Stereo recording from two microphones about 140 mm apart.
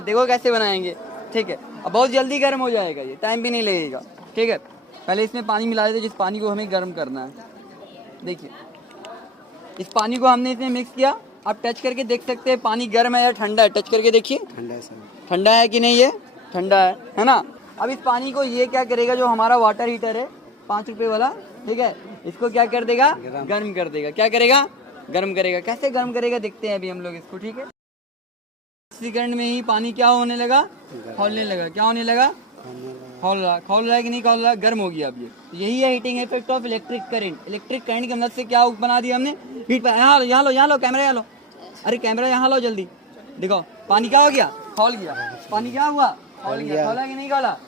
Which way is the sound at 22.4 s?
45° left (ahead or behind).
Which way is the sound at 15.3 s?
50° left (ahead or behind).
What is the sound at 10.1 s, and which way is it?
Speech, 10° right (ahead or behind).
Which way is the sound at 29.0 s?
65° right (ahead or behind).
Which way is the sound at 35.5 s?
55° right (ahead or behind).